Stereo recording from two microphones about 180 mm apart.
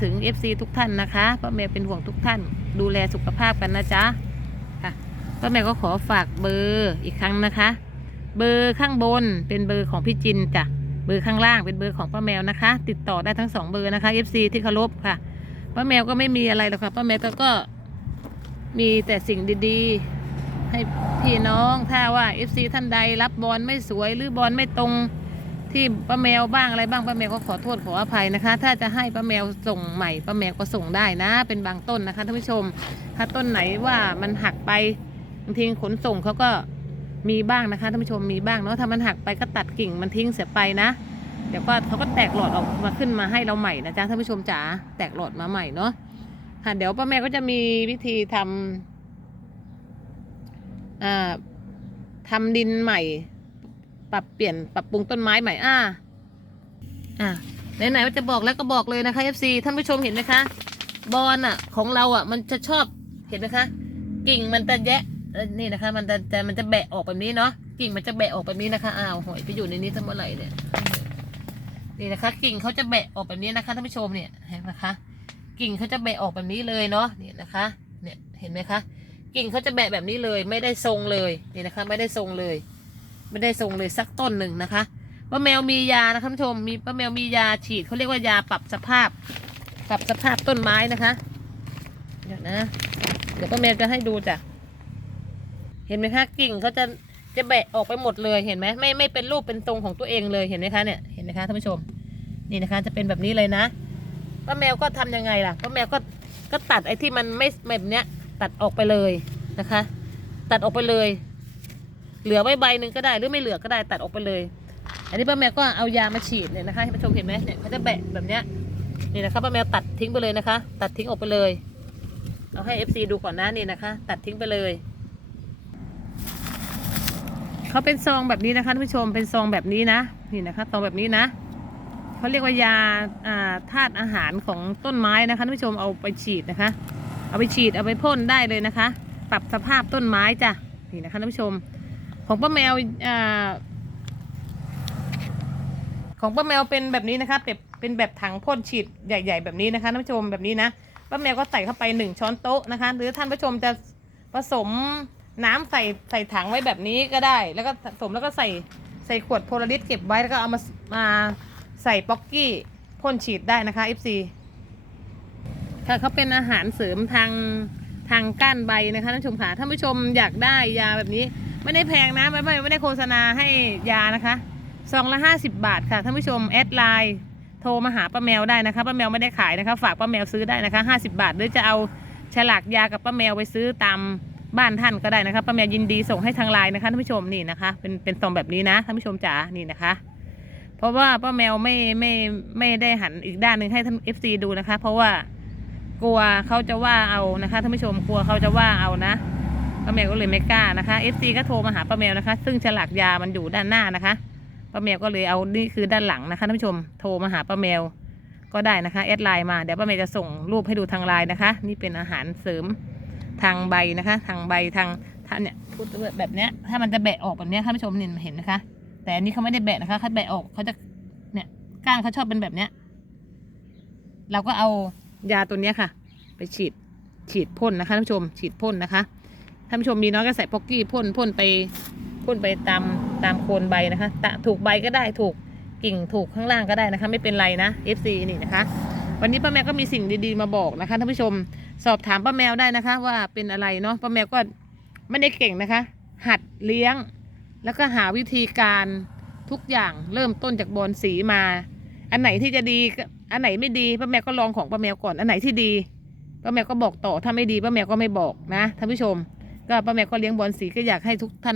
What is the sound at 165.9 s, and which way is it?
A woman's voice, 10° right (ahead or behind).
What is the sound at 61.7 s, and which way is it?
Speech, 15° right (ahead or behind).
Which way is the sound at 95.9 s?
10° right (ahead or behind).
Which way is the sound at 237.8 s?
15° right (ahead or behind).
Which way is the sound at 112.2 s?
5° right (ahead or behind).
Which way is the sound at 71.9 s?
10° right (ahead or behind).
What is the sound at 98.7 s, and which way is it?
Speech, 15° left (ahead or behind).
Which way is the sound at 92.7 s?
60° right (ahead or behind).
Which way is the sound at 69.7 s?
10° right (ahead or behind).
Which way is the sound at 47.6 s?
5° left (ahead or behind).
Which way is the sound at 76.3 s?
5° right (ahead or behind).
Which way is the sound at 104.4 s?
15° right (ahead or behind).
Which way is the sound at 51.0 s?
5° left (ahead or behind).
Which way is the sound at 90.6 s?
15° right (ahead or behind).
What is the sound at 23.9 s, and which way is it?
Speech, 15° right (ahead or behind).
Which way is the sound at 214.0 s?
15° right (ahead or behind).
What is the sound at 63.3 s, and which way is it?
Speech, 15° right (ahead or behind).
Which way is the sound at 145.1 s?
Centre (ahead or behind).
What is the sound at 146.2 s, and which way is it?
A woman's voice, 10° right (ahead or behind).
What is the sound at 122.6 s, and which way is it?
Speech, 10° right (ahead or behind).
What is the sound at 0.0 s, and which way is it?
Speech, 10° right (ahead or behind).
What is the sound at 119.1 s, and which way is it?
Speech, 5° right (ahead or behind).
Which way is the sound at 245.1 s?
5° right (ahead or behind).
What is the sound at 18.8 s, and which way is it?
Speech, 20° right (ahead or behind).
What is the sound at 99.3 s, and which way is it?
Speech, 10° right (ahead or behind).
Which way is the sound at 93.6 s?
15° right (ahead or behind).